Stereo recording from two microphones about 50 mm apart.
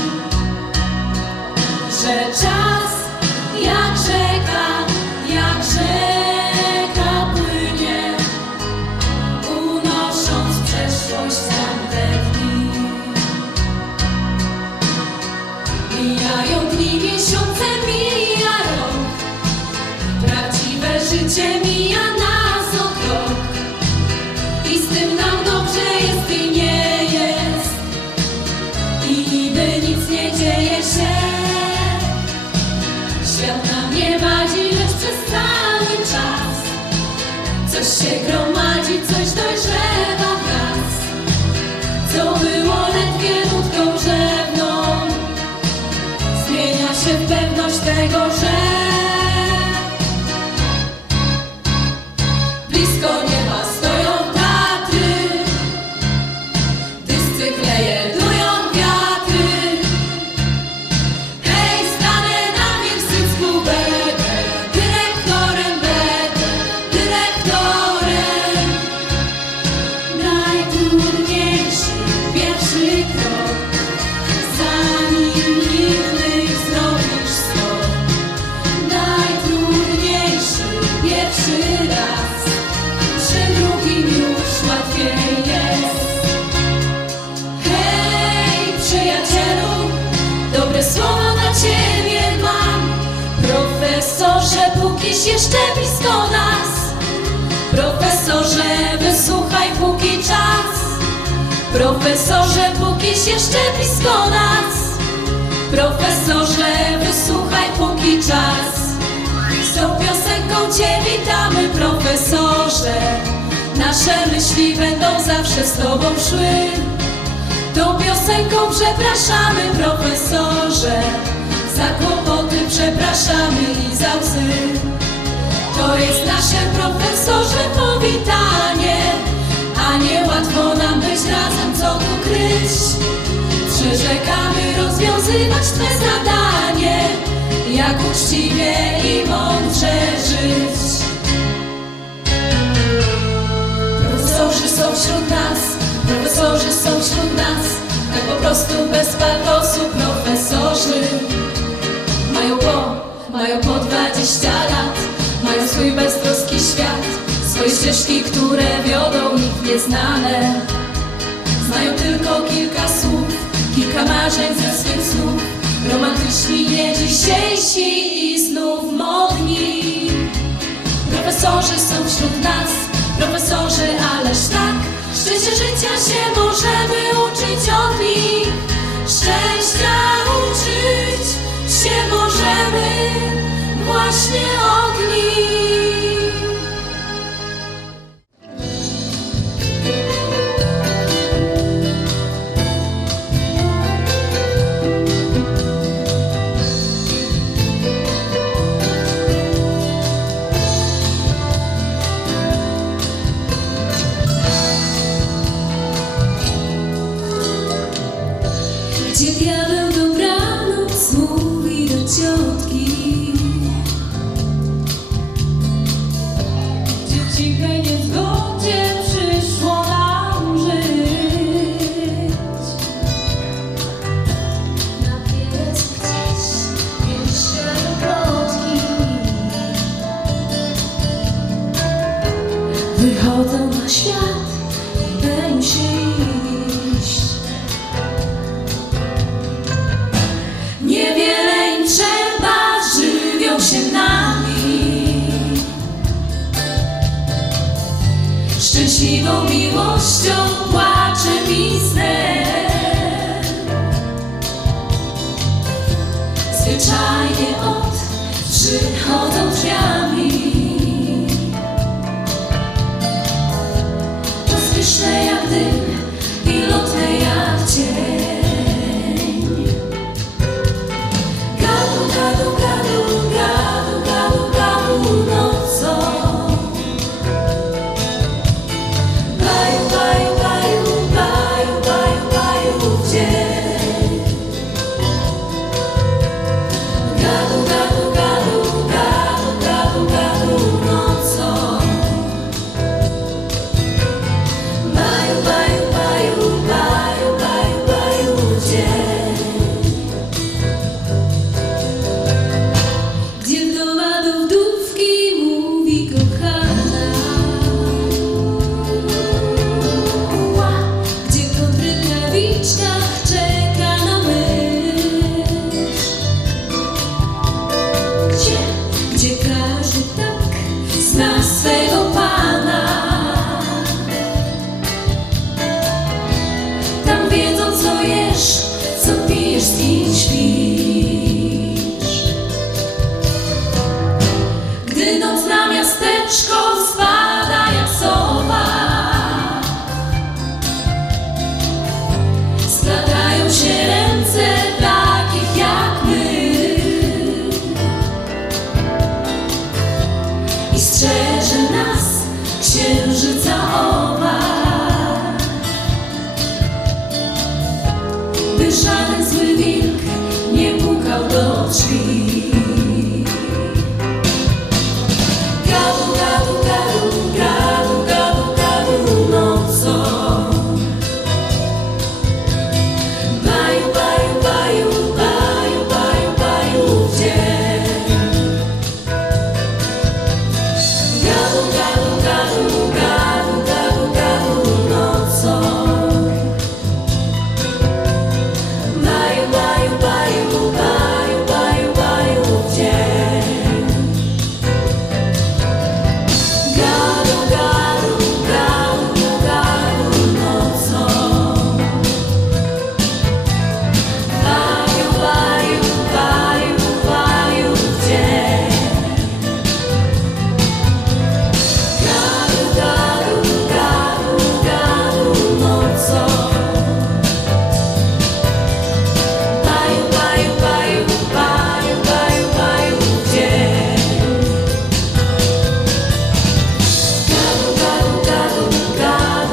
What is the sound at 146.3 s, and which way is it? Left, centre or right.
Music, centre.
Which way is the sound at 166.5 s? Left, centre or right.
Right.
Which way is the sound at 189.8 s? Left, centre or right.
Right.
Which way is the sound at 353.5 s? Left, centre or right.
Centre.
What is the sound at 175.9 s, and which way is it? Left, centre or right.
Music, centre.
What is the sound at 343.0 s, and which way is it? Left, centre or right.
Music, centre.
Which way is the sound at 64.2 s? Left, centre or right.
Right.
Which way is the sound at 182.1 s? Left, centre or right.
Centre.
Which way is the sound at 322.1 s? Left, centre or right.
Centre.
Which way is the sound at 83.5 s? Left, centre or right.
Right.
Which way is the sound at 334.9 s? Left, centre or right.
Centre.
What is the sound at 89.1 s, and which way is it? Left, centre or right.
Music, centre.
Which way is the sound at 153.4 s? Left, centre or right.
Centre.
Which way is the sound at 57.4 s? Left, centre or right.
Centre.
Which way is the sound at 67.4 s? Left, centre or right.
Right.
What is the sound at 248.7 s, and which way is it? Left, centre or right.
Music, centre.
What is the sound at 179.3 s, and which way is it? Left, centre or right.
Music, centre.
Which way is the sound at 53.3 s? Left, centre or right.
Right.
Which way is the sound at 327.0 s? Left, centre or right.
Centre.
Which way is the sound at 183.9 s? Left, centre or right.
Centre.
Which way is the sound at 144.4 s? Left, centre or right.
Centre.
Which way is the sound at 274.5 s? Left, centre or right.
Centre.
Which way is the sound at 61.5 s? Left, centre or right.
Centre.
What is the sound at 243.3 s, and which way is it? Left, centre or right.
Music, centre.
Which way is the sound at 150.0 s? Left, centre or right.
Right.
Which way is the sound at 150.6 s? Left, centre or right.
Centre.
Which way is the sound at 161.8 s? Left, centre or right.
Centre.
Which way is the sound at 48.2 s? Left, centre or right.
Centre.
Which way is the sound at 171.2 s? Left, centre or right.
Centre.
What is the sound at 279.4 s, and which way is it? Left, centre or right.
Music, centre.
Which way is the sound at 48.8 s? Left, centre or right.
Right.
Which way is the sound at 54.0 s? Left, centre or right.
Centre.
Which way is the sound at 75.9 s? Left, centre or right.
Right.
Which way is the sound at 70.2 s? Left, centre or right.
Right.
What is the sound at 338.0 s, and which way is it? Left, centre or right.
Music, centre.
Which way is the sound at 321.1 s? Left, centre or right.
Centre.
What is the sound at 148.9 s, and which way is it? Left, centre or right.
Music, right.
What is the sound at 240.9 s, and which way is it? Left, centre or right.
Singing, centre.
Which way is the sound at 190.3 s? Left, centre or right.
Right.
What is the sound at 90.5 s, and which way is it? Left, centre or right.
Music, centre.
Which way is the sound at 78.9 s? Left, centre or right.
Right.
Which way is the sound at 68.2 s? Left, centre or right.
Right.